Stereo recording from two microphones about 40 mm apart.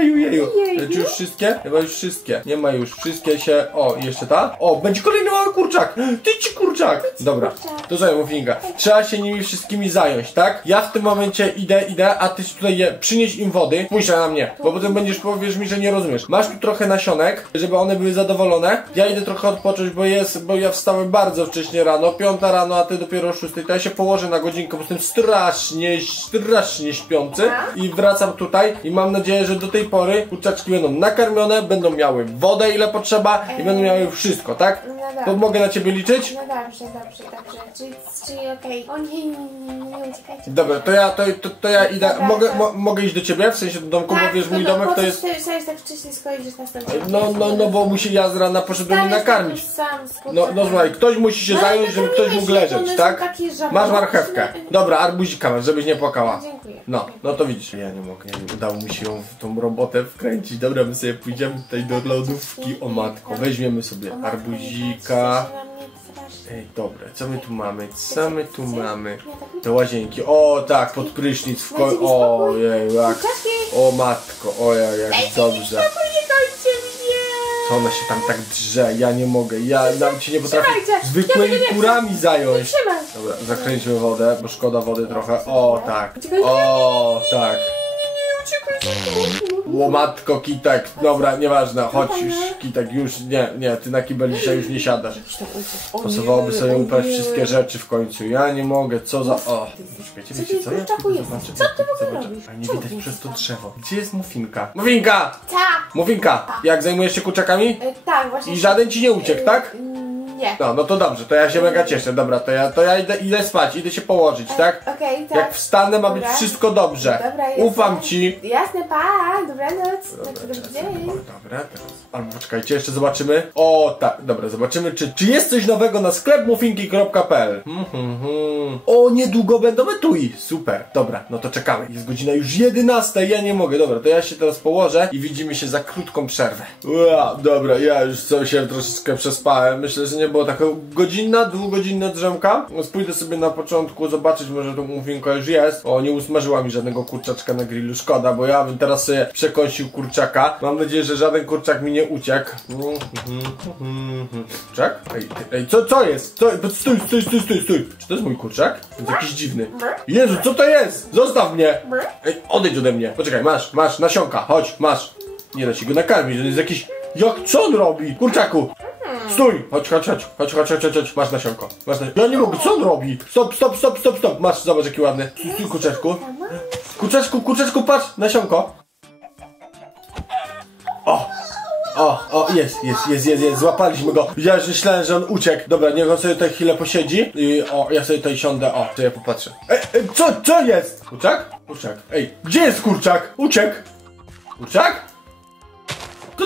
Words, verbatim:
Jeju, czy już wszystkie? Chyba już wszystkie. Nie ma już. Wszystkie się... O, jeszcze ta? O, będzie kolejny mały kurczak. Ty ci kurczak. Dobra, to sobie Muffinka. Trzeba się nimi wszystkimi zająć, tak? Ja w tym momencie idę, idę, a ty tutaj je przynieś im wody. Spójrz na mnie, bo potem będziesz powiesz mi, że nie rozumiesz. Masz tu trochę nasionek, żeby one były zadowolone. Ja idę trochę odpocząć, bo jest, bo ja wstałem bardzo wcześnie rano, piąta rano, a ty dopiero o szóstej. To ja się położę na godzinkę, bo jestem strasznie, strasznie śpiący i wracam tutaj i mam nadzieję, że do tej pory kurczaczki będą nakarmione, będą miały wodę ile potrzeba i będą miały wszystko, tak? No to mogę na ciebie liczyć? No dobrze, dobrze, dobrze. Czyli, czyli okej. Okay. O nie, nie, nie, nie, nie uciekajcie. Dobra, to ja, to, to, to ja idę. Dobra, mogę, mo, mogę iść do ciebie? W sensie do domku, tak, bo wiesz, mój domek to jest... Chciałeś tak wcześnie skończyć następnie. No, no, no, bo musi ja z rana poszedłem mnie nakarmić. Sam, no, no słuchaj, ktoś musi się no, zająć, żeby ktoś mógł leżeć, tak? Masz marchewkę. Dobra, arbuzika masz, żebyś nie płakała. Dziękuję. No, no to widzisz. Ja nie mogę, nie udało mi się ją w tą robotę wkręcić. Dobra, my sobie pójdziemy tutaj do lodówki. O matko, weźmiemy sobie arbuzika. Ej, dobra, co my tu mamy? Co my tu mamy? Do łazienki. O tak, pod prysznic w końcu. Ojej, jak. O matko, ojej, jak dobrze. Co ona się tam tak drze? Ja nie mogę, ja nawet się nie potrafię zwykłymi kurami zająć. Dobra, zakręćmy wodę, bo szkoda wody trochę. O tak, o tak. O matko, Kitek, dobra, nieważne, chodź już, Kitek, już, nie, nie, ty na kibel dzisiaj już nie siadasz. Pasowałoby sobie uprawić wszystkie rzeczy w końcu, ja nie mogę, co za... O, wiecie, wiecie co? Ja zobaczę, co ty w ogóle robisz? Ale nie widać przez to drzewo. Gdzie jest Muffinka? Muffinka! Tak! Muffinka, jak zajmujesz się kurczakami? Tak, właśnie. I żaden ci nie uciekł, tak? Nie. No, no to dobrze, to ja się mega cieszę, dobra, to ja, to ja idę, idę spać, idę się położyć, tak? Okej, okay, tak. Jak wstanę, ma być dobra. Wszystko dobrze. Dobra, ufam ci. Jasne, pa, dobranoc. Dobra, dobra, teraz. Albo poczekajcie, jeszcze zobaczymy. O, tak, dobra, zobaczymy, czy, czy jest coś nowego na sklep muffinki kropka p l. Hmm, hmm, hmm. O, niedługo będą etui. Super, dobra, no to czekamy. Jest godzina już jedenasta, ja nie mogę, dobra, to ja się teraz położę i widzimy się za krótką przerwę. Ua, dobra, ja już co się troszeczkę przespałem, myślę, że nie było taka godzinna, dwugodzinna drzemka. Pójdę sobie na początku zobaczyć, może tą Muffinka już jest. O, nie usmażyła mi żadnego kurczaczka na grillu, szkoda, bo ja bym teraz sobie przekąsił kurczaka. Mam nadzieję, że żaden kurczak mi nie uciekł. Czek? Ej, ej, co, co jest? Co? Stój, stój, stój, stój, stój. Czy to jest mój kurczak? Jest jakiś dziwny. Jezu, co to jest? Zostaw mnie. Ej, odejdź ode mnie. Poczekaj, masz, masz, nasionka, chodź, masz. Nie da się go nakarmić, to jest jakiś... Jak, co on robi? Kurczaku! Stój! Chodź, chodź, chodź, chodź, chodź, chodź, chodź, masz nasionko. Masz nasionko. Ja nie mogę, co on robi? Stop, stop, stop, stop, stop. Masz, zobacz jaki ładny. Stój, stój, kurczaczku. Kurczaczku, kurczaczku, patrz, nasionko. O! O, o, jest, jest, jest, jest, jest, złapaliśmy go. Ja już myślałem, że on uciekł. Dobra, niech on sobie tutaj chwilę posiedzi. I o, ja sobie tutaj siądę, o, to ja popatrzę. Ej, ej, co, co jest? Kurczak? Kurczak. Ej, gdzie jest kurczak? Uciekł. Kurczak?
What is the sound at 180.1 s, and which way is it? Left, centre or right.
Chicken, centre.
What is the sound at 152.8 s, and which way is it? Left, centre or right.
Speech, left.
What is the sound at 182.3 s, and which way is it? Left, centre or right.
Speech, left.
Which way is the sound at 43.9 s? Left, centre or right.
Left.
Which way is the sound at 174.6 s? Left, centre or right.
Left.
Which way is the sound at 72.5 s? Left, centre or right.
Left.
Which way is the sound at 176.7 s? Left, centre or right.
Centre.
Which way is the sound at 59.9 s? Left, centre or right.
Left.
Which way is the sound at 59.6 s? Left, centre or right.
Centre.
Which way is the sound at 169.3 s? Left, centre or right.
Left.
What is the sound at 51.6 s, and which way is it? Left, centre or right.
Music, left.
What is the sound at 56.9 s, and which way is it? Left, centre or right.
Speech, left.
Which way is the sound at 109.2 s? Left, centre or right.
Left.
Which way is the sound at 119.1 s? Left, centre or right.
Right.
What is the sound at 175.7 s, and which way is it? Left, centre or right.
Speech, left.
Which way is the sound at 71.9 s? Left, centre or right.
Centre.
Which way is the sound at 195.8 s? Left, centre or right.
Centre.